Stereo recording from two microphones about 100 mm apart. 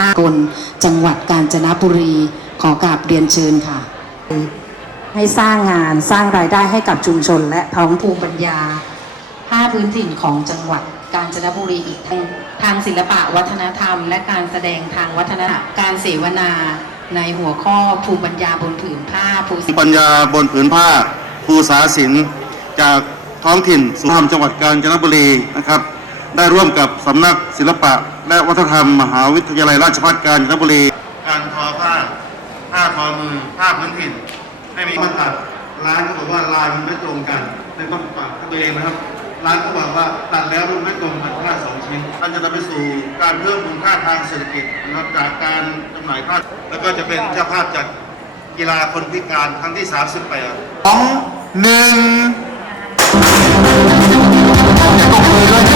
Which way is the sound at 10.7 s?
50° right (ahead or behind).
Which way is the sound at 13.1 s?
75° right (ahead or behind).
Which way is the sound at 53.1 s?
45° right (ahead or behind).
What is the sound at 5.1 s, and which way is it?
A woman's voice, 10° left (ahead or behind).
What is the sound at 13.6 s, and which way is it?
A woman's voice, 55° right (ahead or behind).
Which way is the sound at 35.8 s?
45° left (ahead or behind).